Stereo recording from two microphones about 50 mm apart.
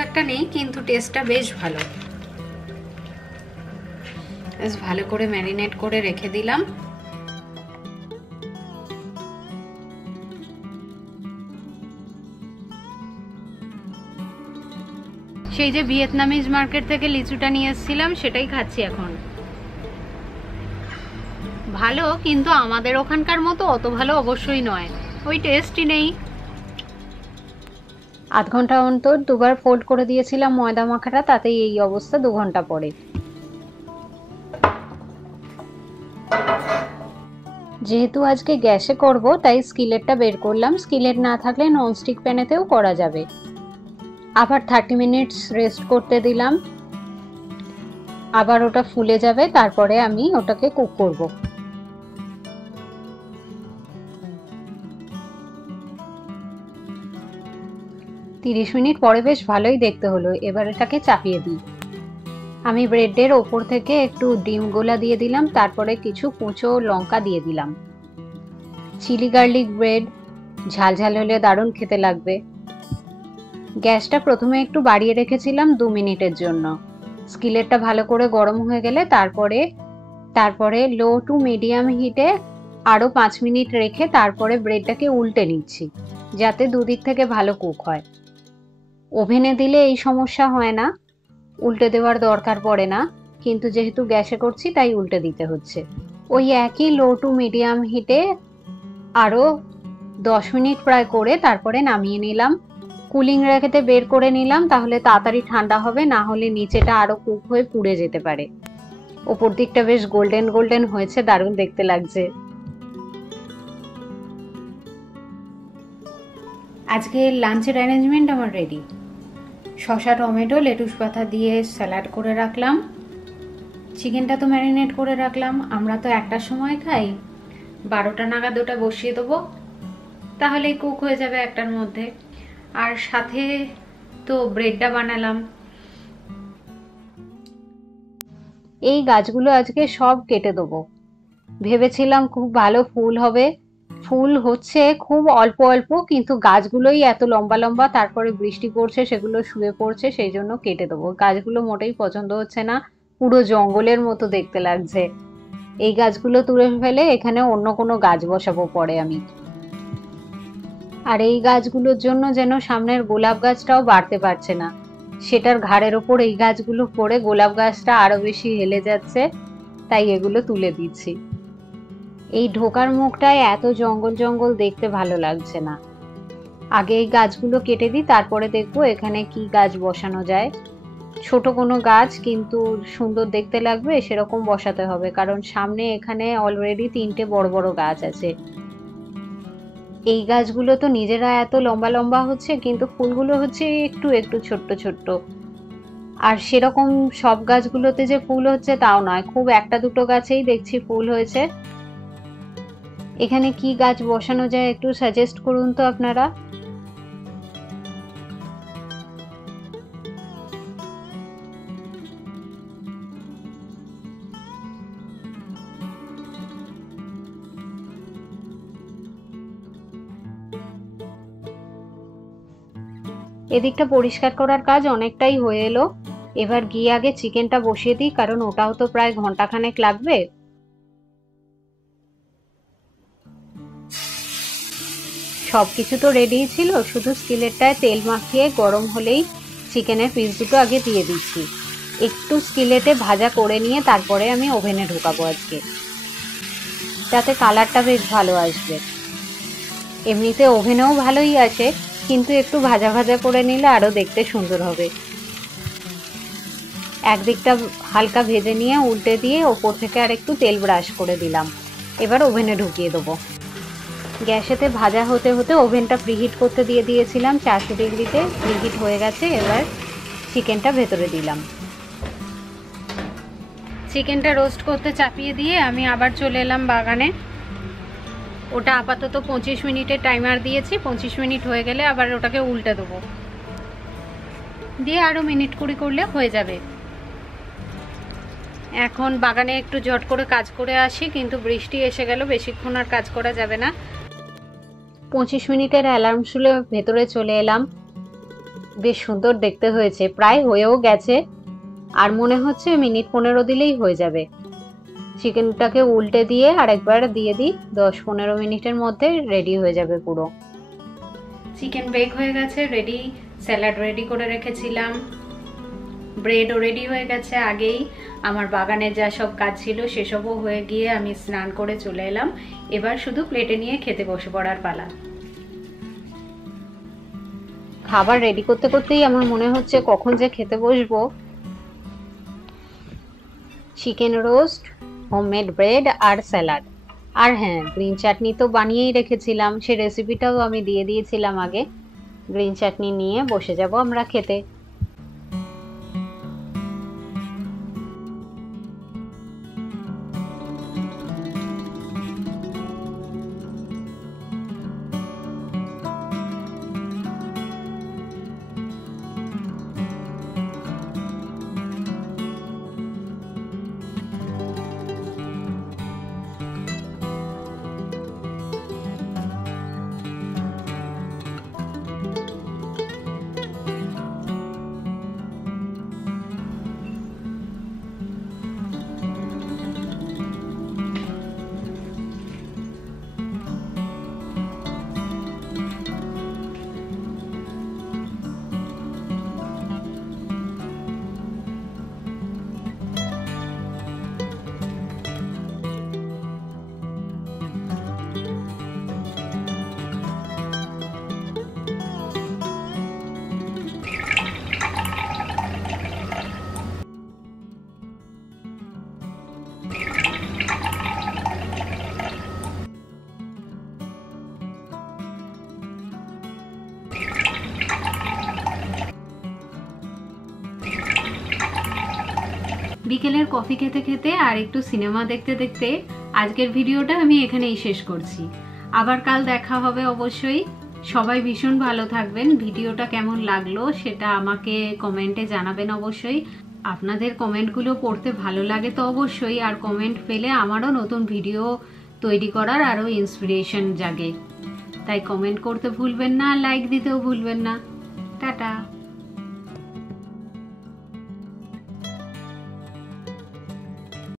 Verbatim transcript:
একটা নেই, কিন্তু টেস্টটা বেশ ভালো। বেশ ভালো করে ম্যারিনেট করে রেখে দিলাম। সেই যে ভিয়েতনামিজ মার্কেট থেকে লিচুটা নিয়ে এসেছিলাম সেটাই খাচ্ছি এখন। ভালো, কিন্তু আমাদের ওখানকার মতো অত ভালো অবশ্যই নয়, ওই টেস্টই নেই। আধ ঘন্টা অন্তর দুবার ফোল্ড করে দিয়েছিলাম ময়দা মাখাটা, তাতেই এই অবস্থা দু ঘন্টা পরে। যেহেতু আজকে গ্যাসে করব তাই স্কিলেটটা বের করলাম। স্কিলেট না থাকলে ননস্টিক প্যানেতেও করা যাবে। আবার থার্টি মিনিটস রেস্ট করতে দিলাম, আবার ওটা ফুলে যাবে, তারপরে আমি ওটাকে কুক করব। তিরিশ মিনিট পরে বেশ ভালোই দেখতে হলো। এবার এটাকে চাপিয়ে দিই। আমি ব্রেডের ওপর থেকে একটু ডিম গোলা দিয়ে দিলাম, তারপরে কিছু কুচো লঙ্কা দিয়ে দিলাম। চিলি গার্লিক ব্রেড ঝাল ঝাল হলে দারুণ খেতে লাগবে। গ্যাসটা প্রথমে একটু বাড়িয়ে রেখেছিলাম দু মিনিটের জন্য। স্কিলেটটা ভালো করে গরম হয়ে গেলে তারপরে তারপরে লো টু মিডিয়াম হিটে আরো পাঁচ মিনিট রেখে তারপরে ব্রেডটাকে উল্টে নিচ্ছি, যাতে দুদিক থেকে ভালো কুক হয়। ওভেনে দিলে এই সমস্যা হয় না, উল্টে দেওয়ার দরকার পড়ে না, কিন্তু যেহেতু গ্যাসে করছি তাই উল্টে দিতে হচ্ছে। ওই একই লো টু মিডিয়াম হিটে আরো দশ মিনিট প্রায় করে তারপরে নামিয়ে নিলাম। কুলিং রেখেতে বের করে নিলাম, তাহলে তাড়াতাড়ি ঠান্ডা হবে, না হলে নিচেটা আরো কুক হয়ে পুড়ে যেতে পারে। ওপর দিকটা বেশ গোল্ডেন গোল্ডেন হয়েছে, দারুণ দেখতে লাগছে। আজকে লাঞ্চের অ্যারেঞ্জমেন্ট আমার রেডি। শসা টমেটো লেটুস পাতা দিয়ে স্যালাড করে রাখলাম। চিকেনটা তো ম্যারিনেট করে রাখলাম। আমরা তো একটার সময় খাই, বারোটা নাগাদ ওটা বসিয়ে দেবো, তাহলেই কুক হয়ে যাবে একটার মধ্যে। আর সাথে তো ব্রেডটা বানালাম। এই গাছগুলো আজকে সব কেটে দেবো। ভেবেছিলাম খুব ভালো ফুল হবে, ফুল হচ্ছে খুব অল্প অল্প, কিন্তু গাছগুলোই এত লম্বা লম্বা, তারপরে বৃষ্টি পড়ছে সেগুলো শুয়ে পড়ছে, সেই জন্য কেটে দেবো। গাছগুলো মোটেই পছন্দ হচ্ছে না, পুরো জঙ্গলের মতো দেখতে লাগছে। এই গাছগুলো তুলে ফেলে এখানে অন্য কোনো গাছ বসাবো পরে আমি। আর এই গাছগুলোর জন্য যেন সামনের গোলাপ গাছটাও বাড়তে পারছে না, সেটার ঘাড়ের ওপর এই গাছগুলো পড়ে গোলাপ গাছটা আরো বেশি হেলে যাচ্ছে, তাই এগুলো তুলে দিচ্ছি। এই ঢোকার মুখটায় এত জঙ্গল জঙ্গল দেখতে ভালো লাগছে না। আগে এই গাছগুলো কেটে দিই, তারপরে দেখবো এখানে কি গাছ বসানো যায়। ছোট কোনো গাছ কিন্তু সুন্দর দেখতে লাগবে সেরকম বসাতে হবে, কারণ সামনে এখানে অলরেডি তিনটে বড় বড় গাছ আছে। এই গাছগুলো তো নিজেরা এত লম্বা লম্বা হচ্ছে, কিন্তু ফুলগুলো হচ্ছে একটু একটু ছোট্ট ছোট্ট। আর সেরকম সব গাছগুলোতে যে ফুল হচ্ছে তাও নয়, খুব একটা দুটো গাছেই দেখছি ফুল হয়েছে। এখানে কি গাছ বসানো যায় একটু সাজেস্ট করুন তো আপনারা। এদিকটা পরিষ্কার করার কাজ অনেকটাই হয়ে এলো। এবার গিয়ে আগে চিকেনটা বসিয়ে দিই, কারণ ওটাও তো প্রায় ঘন্টাখানেক লাগবে। সবকিছু তো রেডি ছিল, শুধু স্কিলেটটায় তেল মাখিয়ে গরম হলেই চিকেনের পিস দুটো আগে দিয়ে দিচ্ছি। একটু স্কিলেটে ভাজা করে নিয়ে তারপরে আমি ওভেনে ঢোকাবো আজকে, যাতে কালারটা বেশ ভালো আসবে। এমনিতে ওভেনেও ভালোই আসে, কিন্তু একটু ভাজা ভাজা করে নিলে আরো দেখতে সুন্দর হবে। একদিকটা হালকা ভেজে নিয়ে উল্টে দিয়ে ওপর থেকে আর একটু তেল ব্রাশ করে দিলাম। এবার ওভেনে ঢুকিয়ে দেবো। গ্যাসেতে ভাজা হতে হতে ওভেনটা প্রিহিট করতে দিয়ে দিয়েছিলাম চারশো ডিগ্রিতে। প্রিহিট হয়ে গেছে, এবার চিকেনটা ভেতরে দিলাম। চিকেনটা রোস্ট করতে চাপিয়ে দিয়ে আমি আবার চলে এলাম বাগানে। ওটা আপাতত পঁচিশ মিনিটের টাইমার দিয়েছি, পঁচিশ মিনিট হয়ে গেলে আবার ওটাকে উল্টে দেবো, দিয়ে আরও মিনিট কুড়ি করলে হয়ে যাবে। এখন বাগানে একটু ঝট করে কাজ করে আসি, কিন্তু বৃষ্টি এসে গেল, বেশিক্ষণ আর কাজ করা যাবে না। পঁচিশ মিনিটের অ্যালার্ম শুনে ভেতরে চলে এলাম। বেশ সুন্দর দেখতে হয়েছে, প্রায় হয়েও গেছে, আর মনে হচ্ছে মিনিট পনেরো দিলেই হয়ে যাবে। চিকেনটাকে উল্টে দিয়ে আরেকবার দিয়ে দিই, দশ পনেরো মিনিটের মধ্যে রেডি হয়ে যাবে পুরো। চিকেন বেক হয়ে গেছে, রেডি। স্যালাড রেডি করে রেখেছিলাম, ব্রেডও রেডি হয়ে গেছে আগেই। আমার বাগানে যা সব কাজ ছিল সেসবও হয়ে গিয়ে আমি স্নান করে চলে এলাম। এবার শুধু প্লেটে নিয়ে খেতে বসে পড়ার পালা। খাবার রেডি করতে করতেই আমার মনে হচ্ছে কখন যে খেতে বসবো। চিকেন রোস্ট, হোমমেড ব্রেড আর স্যালাড, আর হ্যাঁ গ্রিন চাটনি তো বানিয়েই রেখেছিলাম, সে রেসিপিটাও আমি দিয়ে দিয়েছিলাম আগে। গ্রিন চাটনি নিয়ে বসে যাব আমরা খেতে। বিকেলের কফি খেতে খেতে আর একটু সিনেমা দেখতে দেখতে আজকের ভিডিওটা আমি এখানেই শেষ করছি। আবার কাল দেখা হবে অবশ্যই। সবাই ভীষণ ভালো থাকবেন। ভিডিওটা কেমন লাগলো সেটা আমাকে কমেন্টে জানাবেন অবশ্যই। আপনাদের কমেন্টগুলো পড়তে ভালো লাগে তো অবশ্যই, আর কমেন্ট পেলে আমারও নতুন ভিডিও তৈরি করার আরও ইন্সপিরেশন জাগে। তাই কমেন্ট করতে ভুলবেন না, লাইক দিতেও ভুলবেন না। টাটা।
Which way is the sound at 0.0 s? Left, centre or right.
Centre.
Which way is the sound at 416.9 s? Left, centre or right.
Centre.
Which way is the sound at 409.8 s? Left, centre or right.
Centre.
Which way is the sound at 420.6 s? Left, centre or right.
Centre.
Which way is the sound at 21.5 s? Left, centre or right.
Centre.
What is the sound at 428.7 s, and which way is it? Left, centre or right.
A woman's voice, centre.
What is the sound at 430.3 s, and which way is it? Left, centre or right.
Speech, centre.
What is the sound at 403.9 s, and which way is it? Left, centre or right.
Drip, centre.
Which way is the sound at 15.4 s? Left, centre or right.
Centre.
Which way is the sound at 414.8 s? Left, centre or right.
Left.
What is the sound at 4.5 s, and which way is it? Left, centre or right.
A woman's voice, centre.